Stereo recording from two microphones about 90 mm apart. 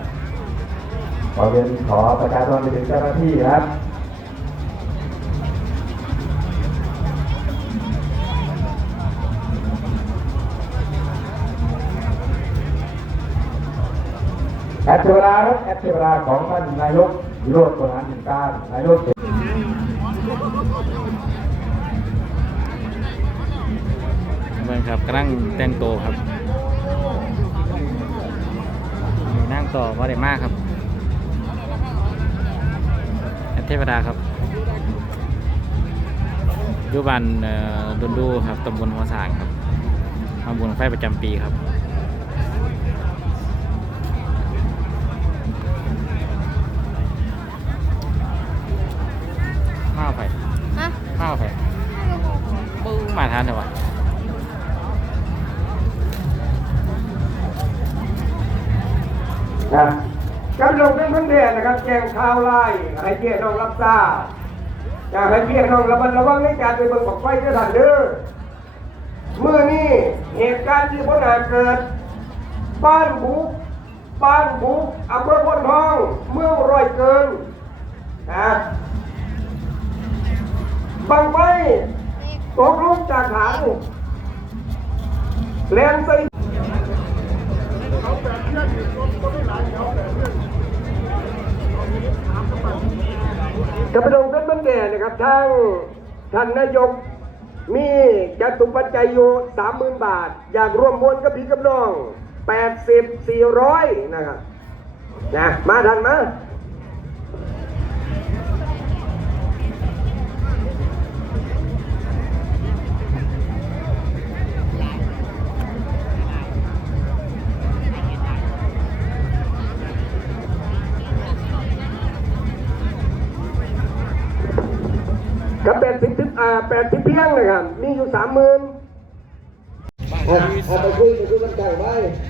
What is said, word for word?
ขอเรียนขอประชาชนไปถึงเจ้าหน้าที่ครับแอดเทวราครับแอดเทวราของท่านนายกวิโรจน์ บริหารจัดการนายกนั่นครับกำลังแต่งตัวครับนั่งต่อว่าได้มากครับแอดเทวราครับยุบันดุนดูครับตำบลหัวสางครับทำบุญไฟประจำปีครับข้าวไผ่ข้าวไผ่ปื้มมาทานเถอะวะนะกำลังเป็นขั้นเดียนะครับแจ้งข่าวไล่ให้เพี่น้องรับทราบอยากให้เพี่น้องระมัดระวังในการไปเบิ่งบั้งไฟเจ้าท่านเด้อเมื่อนี้เหตุการณ์ที่พ้นอาเกิดบ้านบุกบ้านบุกอำเภอพนทองเมืองร้อยเกินนะบังไฟตกลงจากฐานแรงไปกระดงเป็นบันแดดนะครับทางท่านนายกมีจตุปัจจัยอยู่สามหมื่นบาทอยากร่วมมวลกับพี่กับน้องแปดสิบสี่ร้อยนะครับนะมาทันมากับแปดสิบอ่าแปดสิบเพียงนะครับมีอยู่สามหมื่นเอาไปคุยไปคุยกันไก่ไว้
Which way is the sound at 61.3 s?
10° left (ahead or behind).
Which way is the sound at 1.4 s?
10° left (ahead or behind).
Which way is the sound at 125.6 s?
20° left (ahead or behind).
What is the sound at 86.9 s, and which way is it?
Music, 35° left (ahead or behind).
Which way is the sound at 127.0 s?
25° left (ahead or behind).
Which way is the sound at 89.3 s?
25° left (ahead or behind).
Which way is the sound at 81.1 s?
15° left (ahead or behind).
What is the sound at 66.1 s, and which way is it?
A man's voice, 15° left (ahead or behind).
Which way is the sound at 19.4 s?
Centre (ahead or behind).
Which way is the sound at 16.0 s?
15° left (ahead or behind).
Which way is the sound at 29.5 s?
25° left (ahead or behind).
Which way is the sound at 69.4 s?
10° left (ahead or behind).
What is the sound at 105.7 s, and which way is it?
A woman's voice, 30° left (ahead or behind).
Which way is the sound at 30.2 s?
10° left (ahead or behind).